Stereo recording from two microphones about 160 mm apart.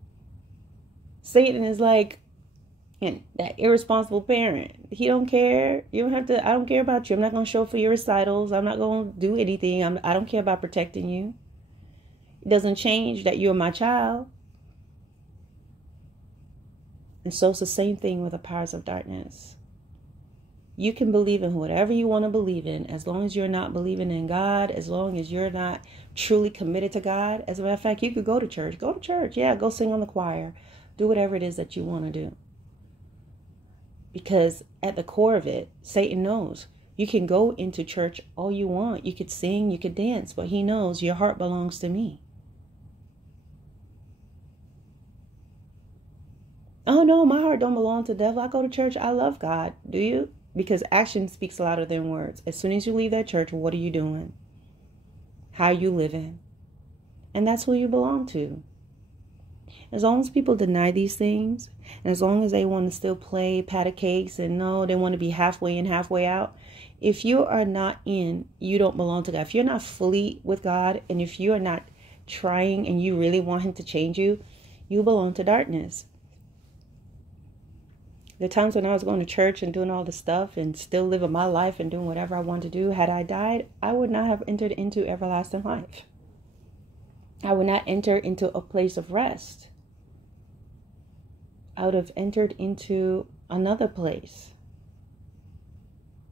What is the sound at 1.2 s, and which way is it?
Speech, 35° right (ahead or behind).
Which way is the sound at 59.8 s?
35° right (ahead or behind).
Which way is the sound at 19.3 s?
35° right (ahead or behind).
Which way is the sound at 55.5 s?
35° right (ahead or behind).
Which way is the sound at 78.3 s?
35° right (ahead or behind).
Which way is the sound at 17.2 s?
35° right (ahead or behind).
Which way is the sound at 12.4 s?
35° right (ahead or behind).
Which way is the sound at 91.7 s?
35° right (ahead or behind).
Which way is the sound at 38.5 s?
35° right (ahead or behind).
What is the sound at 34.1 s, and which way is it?
Speech, 35° right (ahead or behind).